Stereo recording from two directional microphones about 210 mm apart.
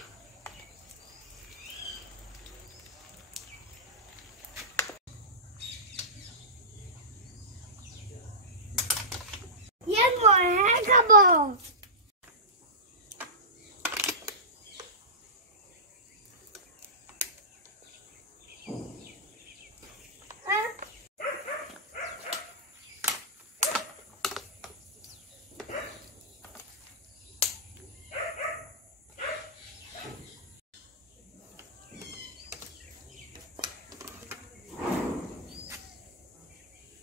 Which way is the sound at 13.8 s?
15° right (ahead or behind).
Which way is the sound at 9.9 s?
30° right (ahead or behind).